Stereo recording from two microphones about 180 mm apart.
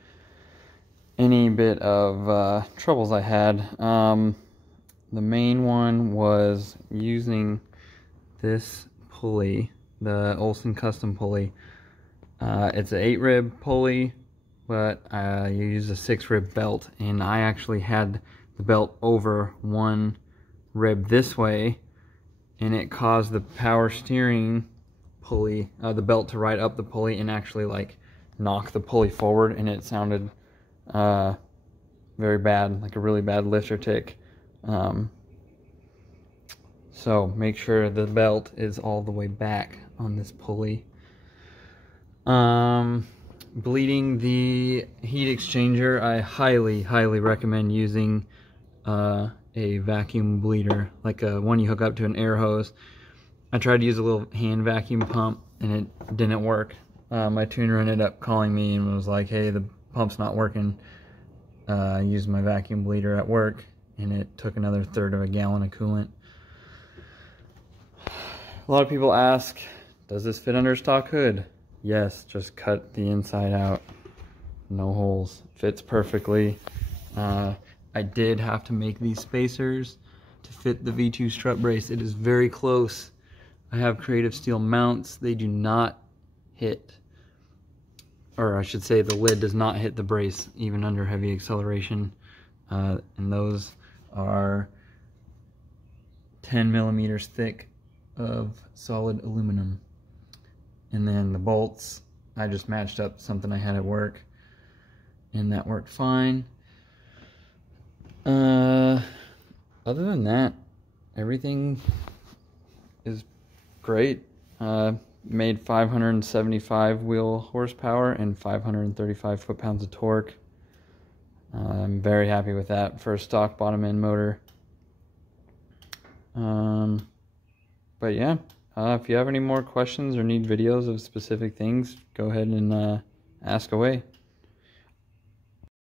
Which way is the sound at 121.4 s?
10° right (ahead or behind).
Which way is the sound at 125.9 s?
5° right (ahead or behind).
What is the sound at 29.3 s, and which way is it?
Speech, 20° right (ahead or behind).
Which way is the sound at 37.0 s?
5° left (ahead or behind).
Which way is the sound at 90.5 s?
5° right (ahead or behind).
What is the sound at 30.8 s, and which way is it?
Speech, 5° right (ahead or behind).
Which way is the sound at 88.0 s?
Centre (ahead or behind).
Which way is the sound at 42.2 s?
5° left (ahead or behind).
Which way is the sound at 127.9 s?
5° right (ahead or behind).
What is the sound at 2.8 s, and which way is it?
Speech, 5° right (ahead or behind).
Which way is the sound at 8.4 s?
10° left (ahead or behind).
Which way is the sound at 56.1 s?
5° right (ahead or behind).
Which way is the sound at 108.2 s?
25° right (ahead or behind).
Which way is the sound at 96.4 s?
15° right (ahead or behind).